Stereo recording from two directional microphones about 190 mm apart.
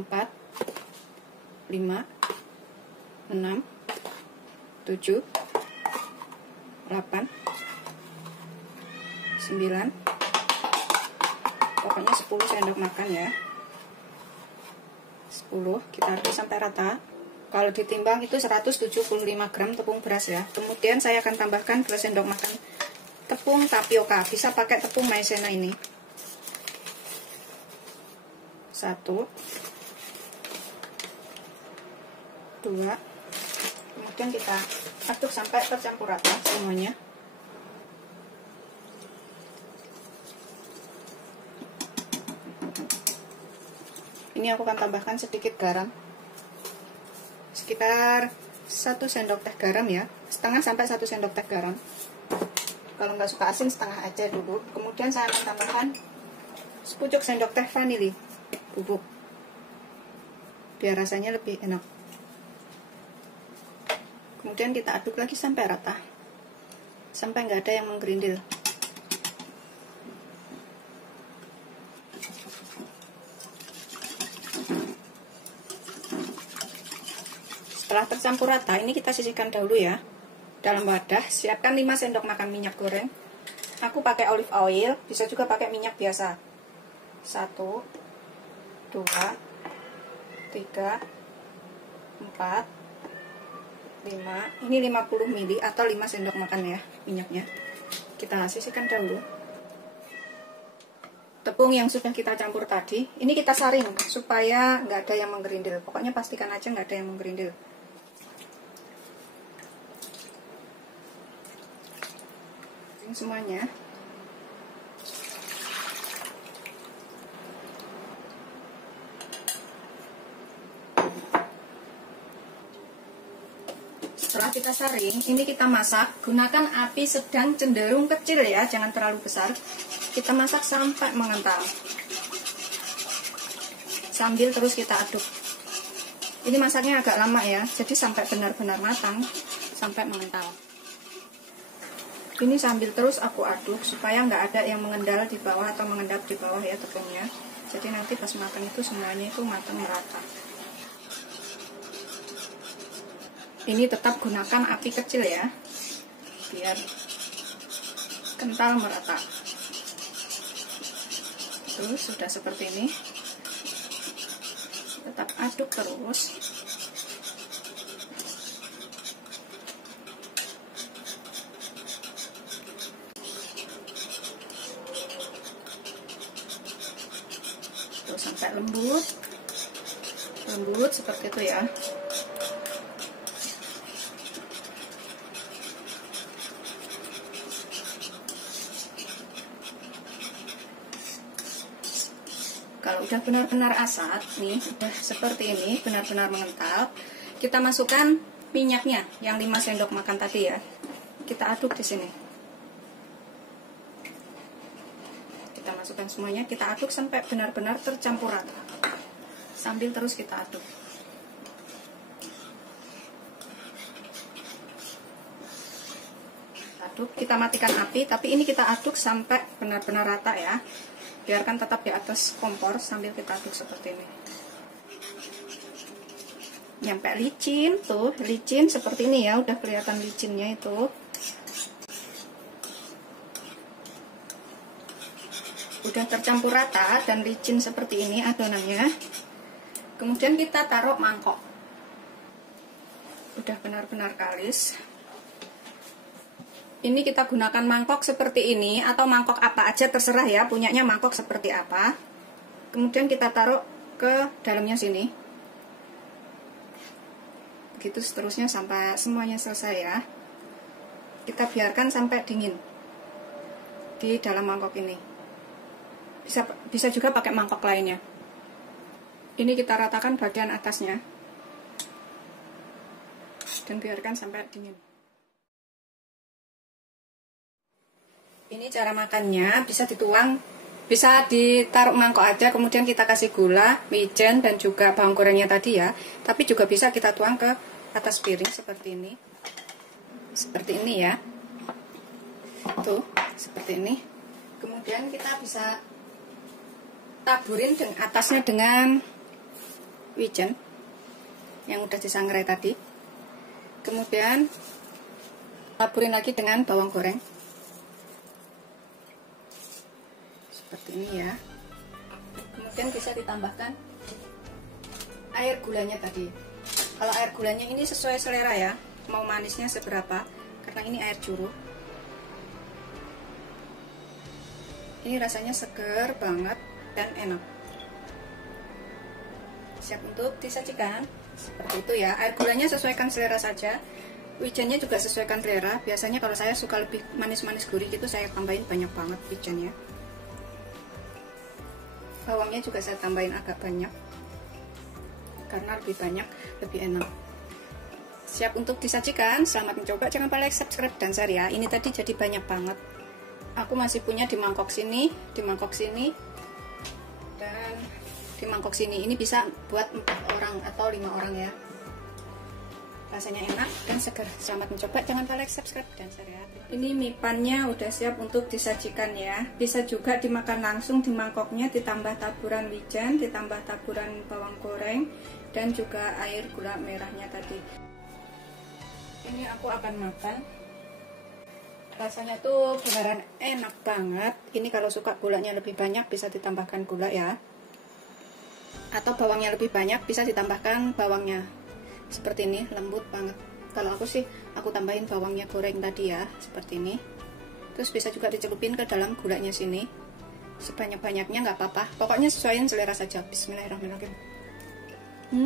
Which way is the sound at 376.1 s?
10° left (ahead or behind).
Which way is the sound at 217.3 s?
45° right (ahead or behind).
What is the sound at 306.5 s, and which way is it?
Speech, 50° right (ahead or behind).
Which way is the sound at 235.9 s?
45° right (ahead or behind).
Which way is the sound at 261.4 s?
45° right (ahead or behind).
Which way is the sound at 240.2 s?
50° right (ahead or behind).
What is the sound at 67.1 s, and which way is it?
A woman's voice, 40° right (ahead or behind).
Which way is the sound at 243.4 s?
50° right (ahead or behind).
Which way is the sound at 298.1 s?
40° right (ahead or behind).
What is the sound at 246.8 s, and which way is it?
A woman's voice, 45° right (ahead or behind).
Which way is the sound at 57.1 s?
40° right (ahead or behind).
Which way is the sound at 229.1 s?
40° right (ahead or behind).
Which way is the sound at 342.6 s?
50° right (ahead or behind).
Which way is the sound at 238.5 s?
50° right (ahead or behind).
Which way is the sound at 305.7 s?
25° right (ahead or behind).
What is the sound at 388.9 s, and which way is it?
A woman's voice, 45° right (ahead or behind).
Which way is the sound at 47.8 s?
45° right (ahead or behind).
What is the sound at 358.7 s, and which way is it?
A woman's voice, 45° right (ahead or behind).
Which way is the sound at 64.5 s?
45° right (ahead or behind).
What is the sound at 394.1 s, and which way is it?
A woman's voice, 40° right (ahead or behind).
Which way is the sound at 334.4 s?
55° right (ahead or behind).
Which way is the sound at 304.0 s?
50° right (ahead or behind).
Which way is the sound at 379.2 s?
Centre (ahead or behind).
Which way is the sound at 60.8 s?
45° right (ahead or behind).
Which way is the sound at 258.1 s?
50° right (ahead or behind).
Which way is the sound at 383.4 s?
40° right (ahead or behind).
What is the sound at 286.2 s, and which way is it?
Speech, 45° right (ahead or behind).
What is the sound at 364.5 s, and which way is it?
A woman's voice, 35° right (ahead or behind).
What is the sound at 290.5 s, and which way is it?
Speech, 40° right (ahead or behind).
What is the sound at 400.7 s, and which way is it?
A woman's voice, 45° right (ahead or behind).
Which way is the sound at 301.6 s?
50° right (ahead or behind).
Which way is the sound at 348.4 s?
45° right (ahead or behind).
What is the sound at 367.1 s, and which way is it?
A woman's voice, 10° left (ahead or behind).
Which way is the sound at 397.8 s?
45° right (ahead or behind).